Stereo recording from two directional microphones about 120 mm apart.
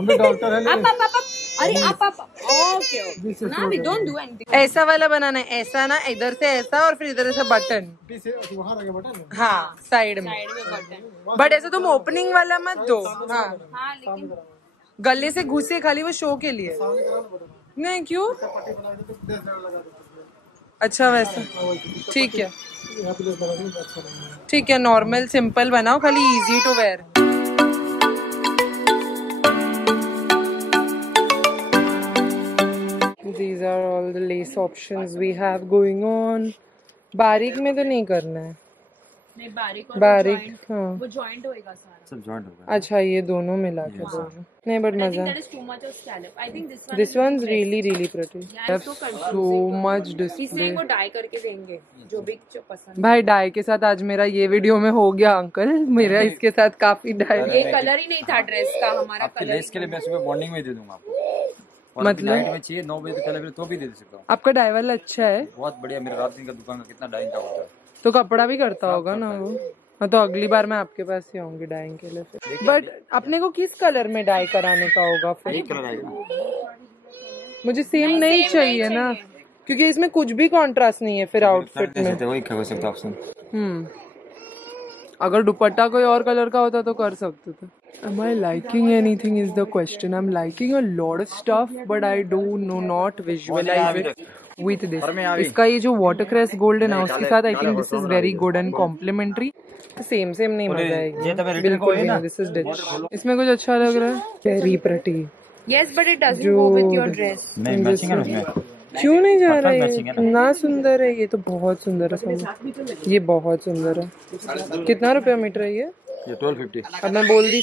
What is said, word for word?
Doctor है। आप, आप, आप, आप, अरे आप आप ओके ओके ना वी डोंट डू एनीथिंग। ऐसा वाला बनाना है, ऐसा ना, इधर से ऐसा और फिर इधर से बटन, वहाँ लगे बटन। हाँ साइड में बटन, बट ऐसा तुम ओपनिंग वाला मत दो। हाँ हाँ लेकिन गले से घुसे खाली वो शो के लिए नहीं। क्यों? अच्छा वैसा ठीक है ठीक है, नॉर्मल सिंपल बनाओ, खाली easy to where. These are all the lace options we have going on. बारीक में तो नहीं करना है, नहीं बारीक और बारीक हाँ वो जॉइंट होएगा सारा, सब जॉइंट होगा। अच्छा ये दोनों मिला के दोनों नहीं, बट मजा। This one is really really pretty, so much display. इसलिए को डाई करके देंगे जो भी पसंद। भाई डाई के साथ आज मेरा ये वीडियो में हो गया अंकल, मेरा इसके साथ काफी डाई। ये कलर ही नहीं था ड्रेस का हमारा, कलर इसके लिए मैं सुबह मॉर्निंग में दे दूंगा आपको, मतलब नाइट में चाहिए नौ बजे तक तो भी दे सकता हूँ। आपका डाई वाला अच्छा है, बहुत बढ़िया। मेरा रात दिन का दुकान का कितना डाइंग का होता है, तो कपड़ा भी करता होगा ना वो। हाँ तो अगली बार मैं आपके पास ही आऊंगी डाइंग के लिए। बट अपने को किस कलर में डाई कराने का होगा फिर? मुझे सेम नहीं चाहिए ना, क्योंकि इसमें कुछ भी कॉन्ट्रास्ट नहीं है फिर आउटफिट में। हम्म अगर दुपट्टा कोई और कलर का होता तो कर सकते थे। Am I liking anything is the question. I'm liking a lot of stuff, but I do know not visualize it with this. इसका ये जो watercress gold है ना, उसके साथ I think this is very good and complimentary. Same same नहीं मजा आएगी बिल्कुल भी। This is ditch. इसमें कुछ अच्छा लग रहा है, very pretty. Yes, but it doesn't go with your dress. नहीं मैचिंग है उसमें। क्यों नहीं जा रहा है? ना सुंदर है ये तो, बहुत सुंदर है, ये बहुत सुंदर है। कितना रुपया मीटर है ये? Twelve fifty. अब मैं बोल दी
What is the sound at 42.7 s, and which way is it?
Speech, 10° right (ahead or behind).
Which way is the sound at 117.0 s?
10° right (ahead or behind).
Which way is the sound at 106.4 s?
15° right (ahead or behind).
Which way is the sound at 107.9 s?
15° left (ahead or behind).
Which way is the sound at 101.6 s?
15° left (ahead or behind).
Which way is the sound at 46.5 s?
15° right (ahead or behind).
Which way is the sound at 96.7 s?
15° left (ahead or behind).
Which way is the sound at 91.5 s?
10° left (ahead or behind).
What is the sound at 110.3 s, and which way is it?
Speech, 10° right (ahead or behind).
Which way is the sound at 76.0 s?
15° right (ahead or behind).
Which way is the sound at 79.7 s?
15° left (ahead or behind).